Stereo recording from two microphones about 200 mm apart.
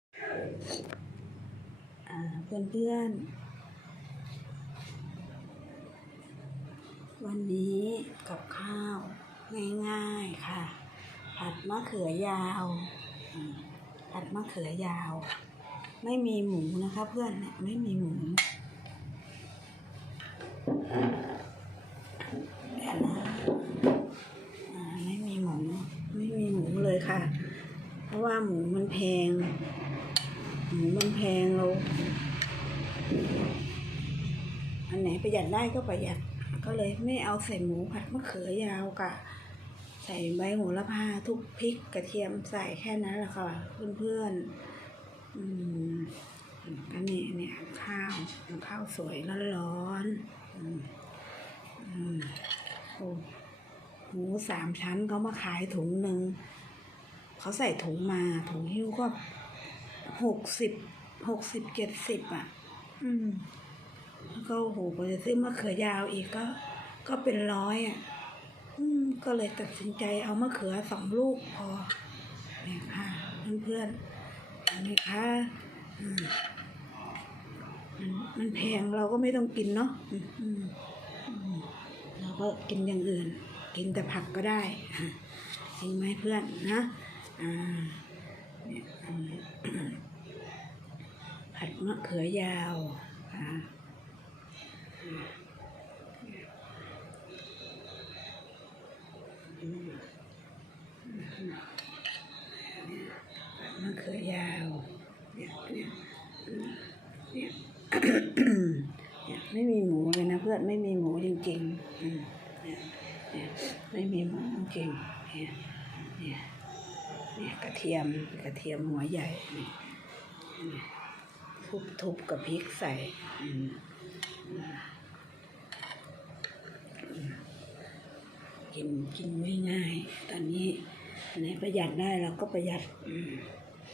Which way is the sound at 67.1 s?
10° left (ahead or behind).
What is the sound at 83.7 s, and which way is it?
A woman's voice, 10° left (ahead or behind).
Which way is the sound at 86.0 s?
10° left (ahead or behind).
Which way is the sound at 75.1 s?
10° left (ahead or behind).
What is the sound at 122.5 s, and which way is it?
Speech, centre (ahead or behind).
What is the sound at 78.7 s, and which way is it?
A woman's voice, 10° left (ahead or behind).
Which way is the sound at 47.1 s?
10° left (ahead or behind).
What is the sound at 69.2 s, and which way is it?
A woman's voice, 10° left (ahead or behind).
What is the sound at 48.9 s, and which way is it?
Speech, 10° left (ahead or behind).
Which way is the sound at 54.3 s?
10° left (ahead or behind).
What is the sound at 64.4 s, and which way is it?
Speech, 10° left (ahead or behind).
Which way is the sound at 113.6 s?
5° left (ahead or behind).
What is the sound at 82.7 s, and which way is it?
Speech, 45° left (ahead or behind).